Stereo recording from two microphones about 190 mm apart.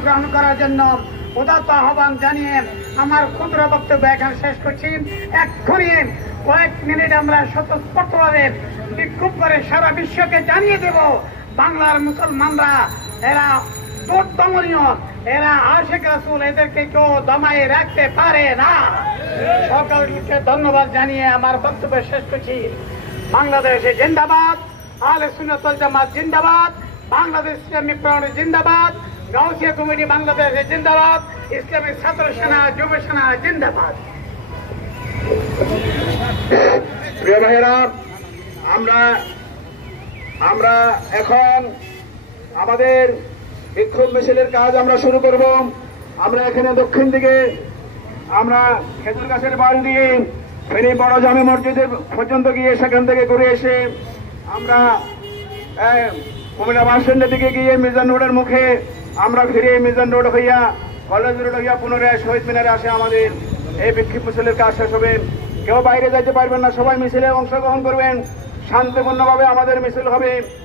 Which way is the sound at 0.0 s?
50° left (ahead or behind).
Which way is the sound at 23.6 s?
15° left (ahead or behind).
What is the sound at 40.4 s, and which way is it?
A man's voice, 60° left (ahead or behind).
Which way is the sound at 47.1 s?
50° left (ahead or behind).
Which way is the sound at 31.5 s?
45° left (ahead or behind).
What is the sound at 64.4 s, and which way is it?
A man's voice, 50° left (ahead or behind).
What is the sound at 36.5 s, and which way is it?
A man's voice, 65° left (ahead or behind).